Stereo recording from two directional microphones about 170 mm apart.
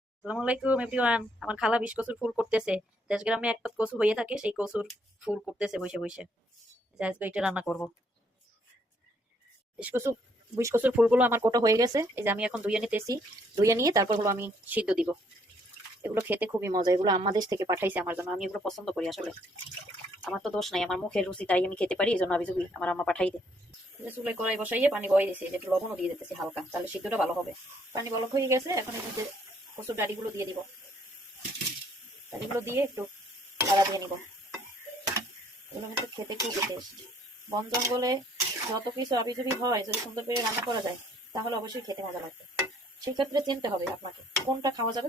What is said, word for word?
আসসালামু আলাইকুম এভরিওয়ান। আমার খালা বিশ কচুর ফুল করতেছে। দেশ গ্রামে এক পাত কচু হয়ে থাকে, সেই কচুর ফুল করতেছে বসে বসে। আজকে এটা রান্না করবো। বিশ কচু বিশ কচুর ফুলগুলো আমার কোটা হয়ে গেছে। এই যে আমি এখন ধুয়ে নিতেছি। ধুয়ে নিয়ে তারপর হলো আমি সিদ্ধ দিব। এগুলো খেতে খুবই মজা। এগুলো আমার দেশ থেকে পাঠাইছে আমার জন্য। আমি এগুলো পছন্দ করি। আসলে আমার তো দোষ নাই, আমার মুখের রুচি, তাই আমি খেতে পারি। এই জন্য আমি যদি আমার আম্মা পাঠাই দেয়। চুলায় কড়াই বসাইয়ে পানি বয়ে দিয়েছি, একটু লবণও দিয়ে দিতেছি হালকা, তাহলে সিদ্ধটা ভালো হবে। পানি বলক হয়ে গেছে। এখন এর মধ্যে কচুর ডাঁড়িগুলো দিয়ে দিব। ডাঁড়িগুলো দিয়ে একটু নাড়া দিয়ে নিব। এগুলো কিন্তু খেতে খুবই টেস্ট। বন জঙ্গলে যত কিছু আবিজুবি হয়, যদি সুন্দর করে রান্না করা যায় তাহলে অবশ্যই খেতে মজা লাগবে। সেই ক্ষেত্রে চিনতে হবে আপনাকে কোনটা খাওয়া যাবে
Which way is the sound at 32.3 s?
15° right (ahead or behind).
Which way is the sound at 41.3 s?
25° right (ahead or behind).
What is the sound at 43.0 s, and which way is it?
Speech, 25° right (ahead or behind).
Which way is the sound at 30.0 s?
15° right (ahead or behind).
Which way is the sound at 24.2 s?
5° right (ahead or behind).